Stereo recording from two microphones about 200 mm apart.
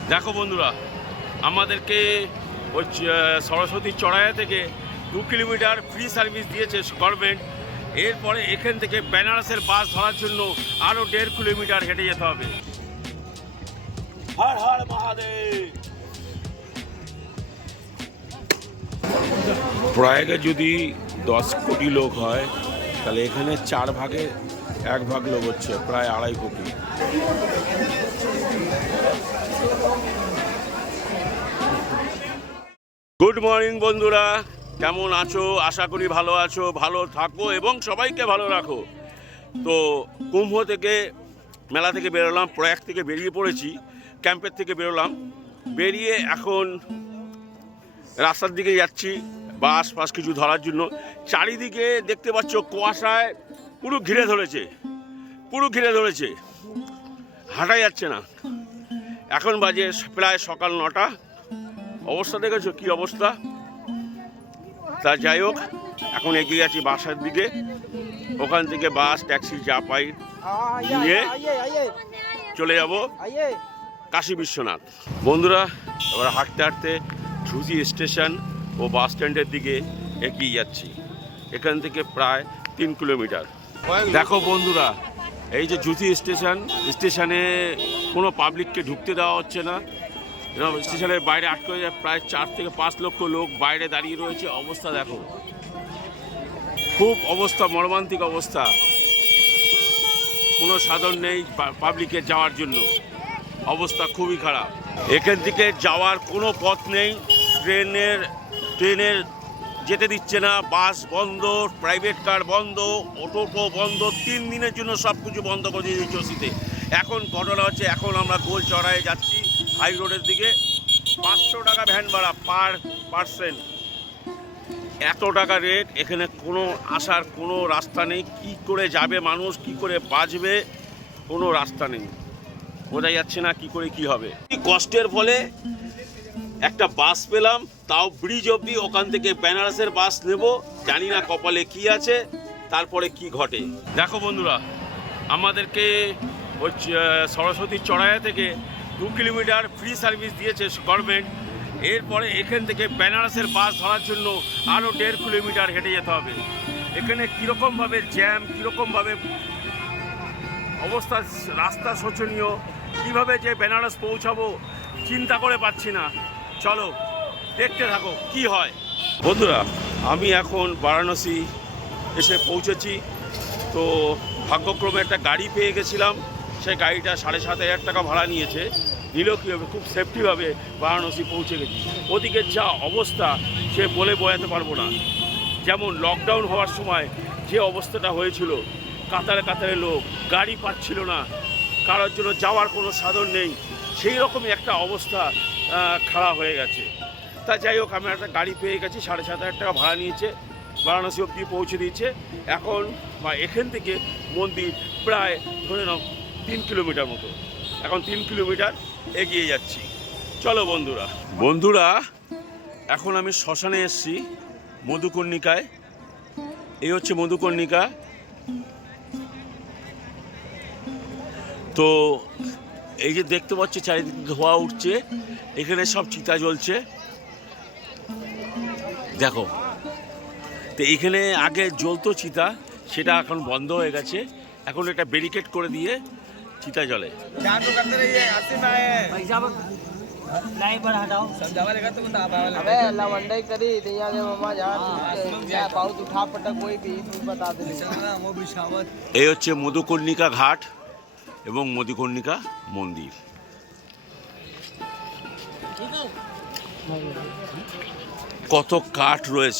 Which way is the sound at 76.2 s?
Centre (ahead or behind).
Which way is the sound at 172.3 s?
5° right (ahead or behind).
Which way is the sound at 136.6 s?
5° left (ahead or behind).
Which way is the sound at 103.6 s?
Centre (ahead or behind).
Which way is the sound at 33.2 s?
5° right (ahead or behind).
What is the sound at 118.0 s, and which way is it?
Speech, 5° left (ahead or behind).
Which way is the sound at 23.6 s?
Centre (ahead or behind).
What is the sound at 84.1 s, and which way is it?
A man's voice, centre (ahead or behind).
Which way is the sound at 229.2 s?
Centre (ahead or behind).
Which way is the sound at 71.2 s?
10° left (ahead or behind).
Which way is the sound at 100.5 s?
5° left (ahead or behind).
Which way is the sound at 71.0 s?
5° right (ahead or behind).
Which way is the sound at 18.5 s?
60° right (ahead or behind).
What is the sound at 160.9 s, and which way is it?
Speech, 15° right (ahead or behind).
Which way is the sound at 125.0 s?
Centre (ahead or behind).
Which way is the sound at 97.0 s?
Centre (ahead or behind).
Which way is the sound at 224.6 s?
Centre (ahead or behind).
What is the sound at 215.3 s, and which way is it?
A man's voice, 5° left (ahead or behind).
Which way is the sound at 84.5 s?
25° left (ahead or behind).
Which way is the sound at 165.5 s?
10° right (ahead or behind).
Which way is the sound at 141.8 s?
Centre (ahead or behind).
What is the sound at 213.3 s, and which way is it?
A man's voice, 10° left (ahead or behind).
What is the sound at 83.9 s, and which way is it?
Speech, 25° right (ahead or behind).